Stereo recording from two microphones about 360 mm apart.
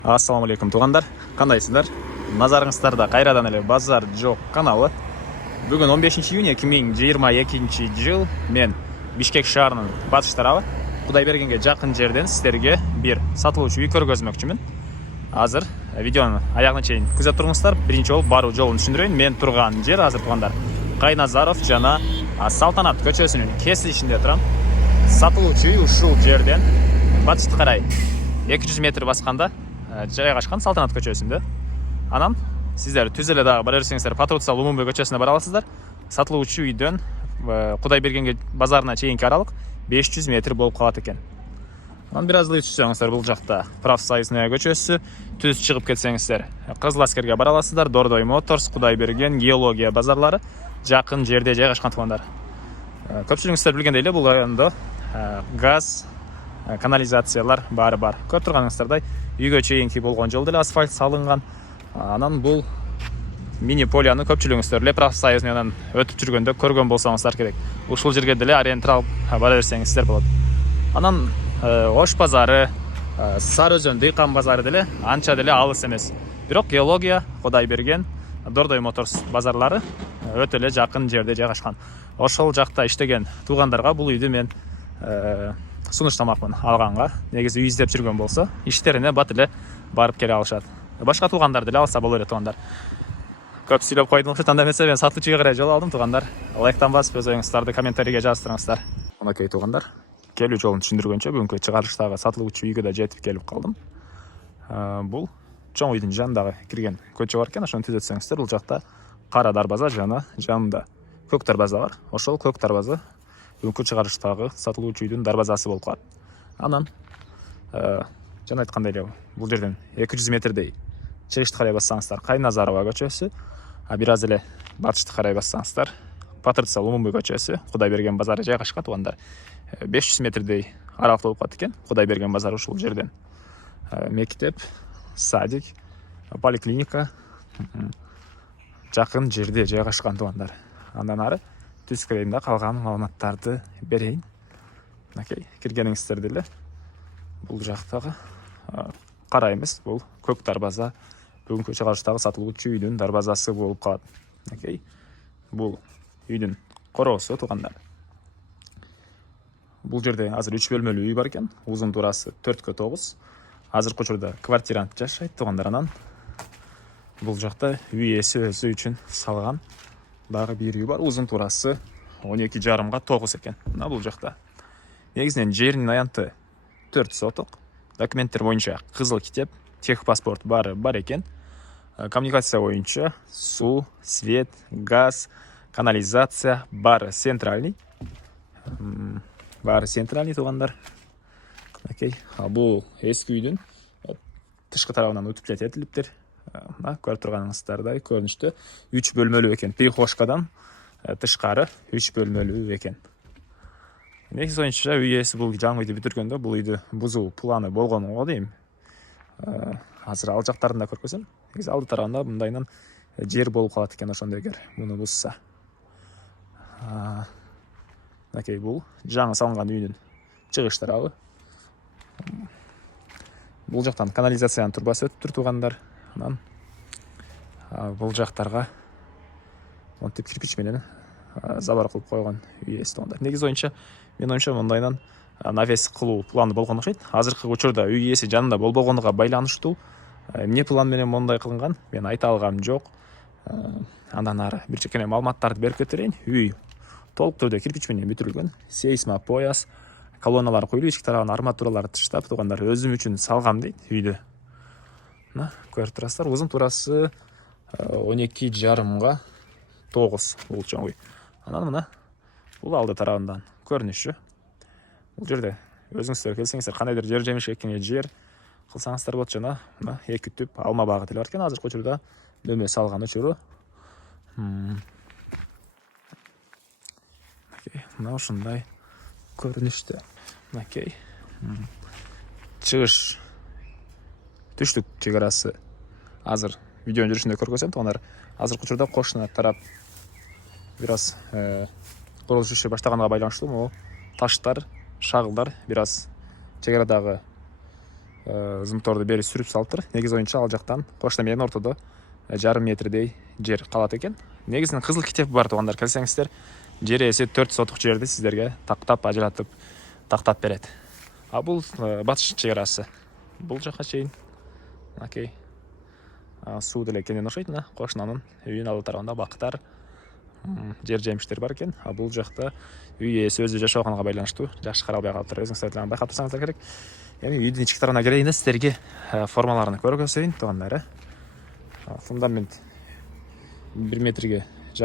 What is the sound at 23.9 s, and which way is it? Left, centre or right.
Speech, centre.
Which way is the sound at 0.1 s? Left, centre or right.
Centre.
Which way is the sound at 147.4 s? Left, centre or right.
Centre.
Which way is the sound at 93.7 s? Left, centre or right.
Centre.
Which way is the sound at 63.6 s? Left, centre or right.
Centre.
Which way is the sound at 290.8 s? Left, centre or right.
Centre.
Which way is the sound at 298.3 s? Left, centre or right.
Centre.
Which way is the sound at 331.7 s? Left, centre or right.
Centre.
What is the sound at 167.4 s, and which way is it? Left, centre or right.
Speech, centre.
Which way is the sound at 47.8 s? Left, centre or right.
Centre.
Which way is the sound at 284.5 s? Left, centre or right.
Centre.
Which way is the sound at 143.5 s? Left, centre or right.
Centre.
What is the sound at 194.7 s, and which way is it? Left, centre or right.
Speech, centre.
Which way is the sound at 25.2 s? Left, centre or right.
Centre.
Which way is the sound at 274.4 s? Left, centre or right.
Centre.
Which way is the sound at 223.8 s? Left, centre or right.
Centre.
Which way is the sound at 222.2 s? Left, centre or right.
Centre.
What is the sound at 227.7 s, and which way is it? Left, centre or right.
Speech, centre.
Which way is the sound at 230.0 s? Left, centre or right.
Centre.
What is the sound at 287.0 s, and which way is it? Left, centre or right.
Speech, centre.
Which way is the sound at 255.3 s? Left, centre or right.
Centre.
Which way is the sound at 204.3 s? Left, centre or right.
Centre.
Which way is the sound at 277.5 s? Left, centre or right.
Centre.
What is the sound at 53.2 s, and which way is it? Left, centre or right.
Speech, centre.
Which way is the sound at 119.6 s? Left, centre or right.
Centre.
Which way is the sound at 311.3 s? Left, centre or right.
Centre.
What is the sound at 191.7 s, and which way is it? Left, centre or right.
Speech, centre.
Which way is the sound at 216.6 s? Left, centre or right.
Centre.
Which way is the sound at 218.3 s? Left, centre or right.
Centre.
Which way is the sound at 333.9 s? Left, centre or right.
Centre.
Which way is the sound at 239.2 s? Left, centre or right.
Centre.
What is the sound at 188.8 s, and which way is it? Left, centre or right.
Speech, centre.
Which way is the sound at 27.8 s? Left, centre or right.
Right.